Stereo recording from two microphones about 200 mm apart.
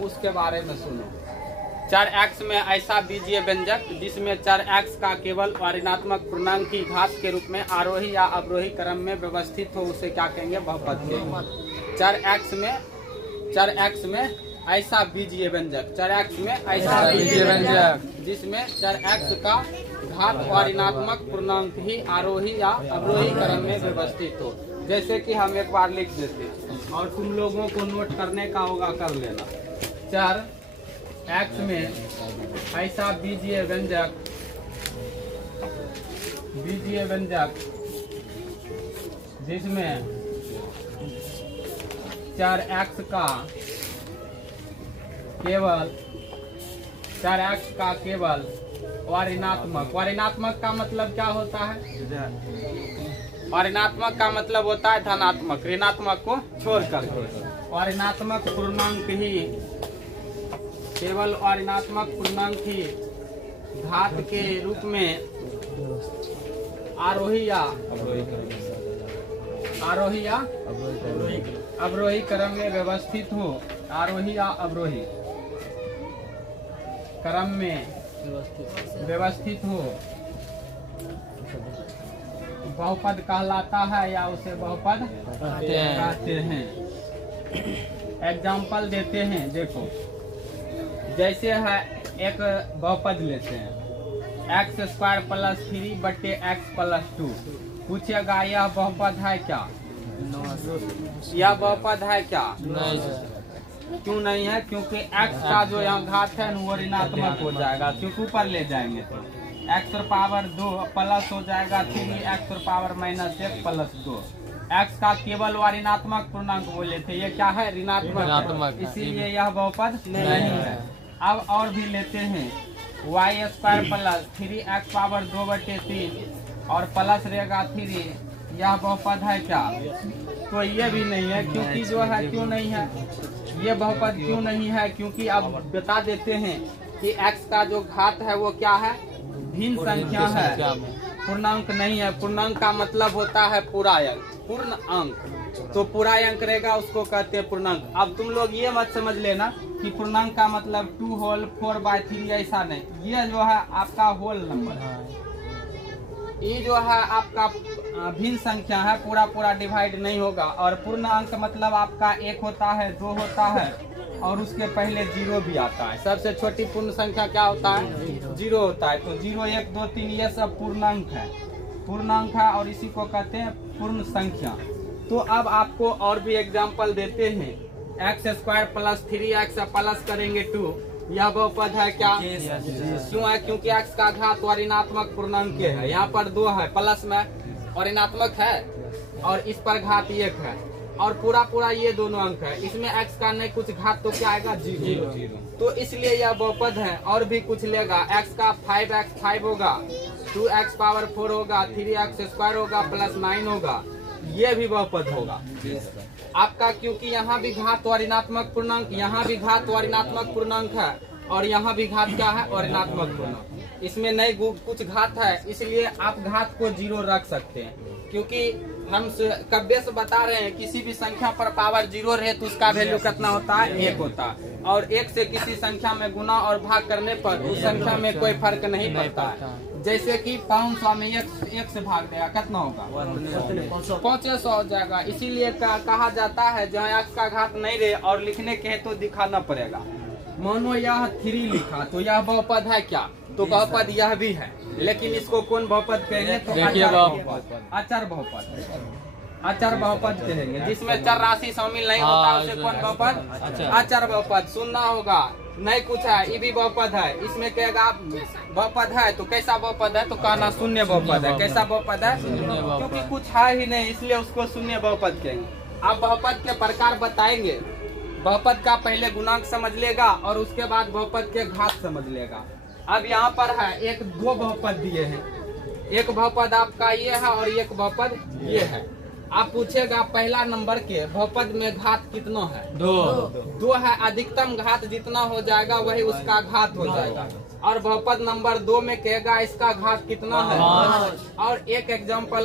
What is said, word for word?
उसके बारे में सुनो। चर एक्स में ऐसा बीजीय व्यंजक जिसमें चर एक्स का केवल और ऋणात्मक पूर्णांक की घात के रूप में आरोही या अवरोही क्रम में व्यवस्थित हो उसे क्या कहेंगे? बहुपद कहेंगे। चर एक्स में चर एक्स में ऐसा बीजीय व्यंजक चर एक्स में ऐसा बीजीय व्यंजक जिसमें चर एक्स का घात और ऋणात्मक पूर्णांक ही आरोही या अवरोही क्रम में व्यवस्थित हो। जैसे कि हम एक बार लिख देते और तुम लोगों को नोट करने का होगा, कर लेना। चर एक्स में ऐसा बीजीय व्यंजक बीजीय व्यंजक जिसमें चर एक्स का केवल चर एक्स का केवल ऋणात्मक ऋणात्मक का मतलब क्या होता है? ऋणात्मक का मतलब होता है धनात्मक, ऋणात्मक को छोड़कर ऋणात्मक पूर्णांक ही केवल ऋणात्मक पूर्णांक ही घात के रूप में आरोही या आरोही या अवरोही क्रम में व्यवस्थित हो आरोही या अवरोही क्रम में व्यवस्थित हो बहुपद कहलाता है या उसे बहुपद कहते हैं। एग्जाम्पल देते हैं, देखो जैसे है एक बहुपद लेते हैं एक्स स्क्वायर प्लस थ्री बटे एक्स प्लस टू। पूछेगा यह बहुपद है क्या? यह बहुपद है क्या? क्यों नहीं है? क्योंकि x का जो यहाँ घात है वो ऋणात्मक हो जाएगा, क्योंकि ऊपर ले जाएंगे तो x पावर दो प्लस हो जाएगा थ्री एक्स पावर माइनस एक प्लस दो। x का केवल व ऋणात्मक पूर्णांक बोले थे, ये क्या है? ऋणात्मक, इसीलिए यह बहुपद नहीं है। अब और भी लेते हैं Y square plus three x power दो बटे तीन और प्लस रहेगा थ्री, यह बहुपद है क्या? तो ये भी नहीं है, क्योंकि जो है क्यों नहीं है ये बहुपद क्यों नहीं है? क्योंकि अब बता देते हैं कि x का जो घात है वो क्या है? भिन्न संख्या है, पूर्णांक नहीं है। पूर्णांक का मतलब होता है पूरा अंक, पूर्ण अंक। तो पूरा अंक रहेगा उसको कहते हैं पूर्णांक। अब तुम लोग ये मत समझ लेना कि पूर्णांक का मतलब to whole four by three, ऐसा नहीं। ये जो है आपका होल नंबर है, ये जो है आपका भिन्न संख्या है, पूरा पूरा डिवाइड नहीं होगा। और पूर्ण अंक मतलब आपका एक होता है, दो होता है और उसके पहले जीरो भी आता है। सबसे छोटी पूर्ण संख्या क्या होता है? जीरो होता है। तो जीरो एक दो तीन ये सब पूर्णांक है, पूर्णांक है और इसी को कहते हैं पूर्ण संख्या। तो अब आपको और भी एग्जाम्पल देते हैं। X square plus three x plus करेंगे टू, यह बहुपद है क्या? क्यों है? क्योंकि x का घात ऋणात्मक पूर्णांक है। यहाँ पर दो है प्लस में और ऋणात्मक है और इस पर घात एक है और पूरा पूरा ये दोनों अंक है। इसमें x का नहीं कुछ घात तो क्या आएगा? जीरो। तो इसलिए यह बहुपद है। और भी कुछ लेगा, x का फाइव एक्स फाइव होगा, टू एक्स पावर फोर होगा, थ्री एक्स स्क्वायर होगा प्लस नाइन होगा, ये भी बहुपद होगा आपका। क्योंकि यहाँ भी घात और ऋणात्मक पूर्णांक, यहाँ भी घात और ऋणात्मक पूर्णांक है और यहाँ भी घात क्या है? और ऋणात्मक पूर्णांक। इसमें नहीं कुछ घात है, इसलिए आप घात को जीरो रख सकते हैं। क्योंकि हम कब्बे से बता रहे हैं किसी भी संख्या पर पावर जीरो रहे तो उसका वैल्यू कितना होता है? एक होता है। और एक से किसी संख्या में गुना और भाग करने पर उस संख्या में कोई फर्क नहीं पड़ता है। जैसे कि पाँच सौ में एक, एक से भाग देगा कितना होगा? पाँच सौ हो जाएगा। इसीलिए कहा जाता है जहाँ x का घात नहीं रहे और लिखने के तो दिखाना पड़ेगा। मानो यह थ्री लिखा तो यह बहुपद है क्या? तो बहुपद यह भी है, लेकिन इसको कौन बहुपद कहेंगे? तो अचर बहुपद, अचर बहुपद, अचर बहुपद कहेंगे। जिसमें चर राशि शामिल नहीं होता उसे कौन बहुपद? अचर बहुपद। सुनना होगा, नहीं कुछ है, ये भी बहुपद है। इसमें कहेगा आप बहुपद है तो कैसा बहुपद है? तो कहना शून्य बहुपद है। कैसा बहुपद है? क्योंकि कुछ है ही नहीं, इसलिए उसको शून्य बहुपद कहेंगे। आप बहुपद के प्रकार बताएंगे। बहुपद का पहले गुणांक समझ लेगा और उसके बाद बहुपद के घात समझ लेगा। अब यहाँ पर है एक दो बहुपद दिए हैं, एक बहुपद आपका ये है और एक बहुपद ये है। आप पूछेगा पहला नंबर के बहुपद में घात कितना है? दो। दो है, अधिकतम घात जितना हो जाएगा वही उसका घात हो जाएगा। और बहुपद नंबर दो में कहेगा इसका घात कितना है? और एक एग्जाम्पल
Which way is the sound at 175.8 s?
10° left (ahead or behind).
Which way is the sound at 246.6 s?
30° right (ahead or behind).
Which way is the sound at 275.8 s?
15° right (ahead or behind).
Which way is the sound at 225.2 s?
15° left (ahead or behind).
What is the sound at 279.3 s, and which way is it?
A man's voice, 20° right (ahead or behind).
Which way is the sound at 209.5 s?
25° right (ahead or behind).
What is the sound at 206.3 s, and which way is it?
Speech, 20° right (ahead or behind).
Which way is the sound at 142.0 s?
10° left (ahead or behind).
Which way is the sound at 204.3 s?
15° right (ahead or behind).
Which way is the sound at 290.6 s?
35° right (ahead or behind).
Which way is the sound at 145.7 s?
15° left (ahead or behind).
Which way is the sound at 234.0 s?
25° left (ahead or behind).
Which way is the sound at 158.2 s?
20° left (ahead or behind).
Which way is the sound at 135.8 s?
10° left (ahead or behind).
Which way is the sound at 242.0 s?
15° left (ahead or behind).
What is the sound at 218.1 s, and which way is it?
Speech, 25° right (ahead or behind).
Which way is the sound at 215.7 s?
10° right (ahead or behind).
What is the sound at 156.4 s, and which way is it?
Speech, 20° left (ahead or behind).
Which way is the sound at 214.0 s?
25° right (ahead or behind).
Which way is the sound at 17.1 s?
20° right (ahead or behind).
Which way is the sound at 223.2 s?
15° left (ahead or behind).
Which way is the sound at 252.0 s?
25° right (ahead or behind).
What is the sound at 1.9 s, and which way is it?
Speech, 5° left (ahead or behind).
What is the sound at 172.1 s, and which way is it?
Speech, 15° left (ahead or behind).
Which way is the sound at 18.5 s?
20° left (ahead or behind).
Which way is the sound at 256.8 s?
10° right (ahead or behind).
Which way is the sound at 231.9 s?
20° left (ahead or behind).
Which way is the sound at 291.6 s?
15° right (ahead or behind).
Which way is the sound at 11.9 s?
15° left (ahead or behind).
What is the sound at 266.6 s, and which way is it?
A man's voice, 20° left (ahead or behind).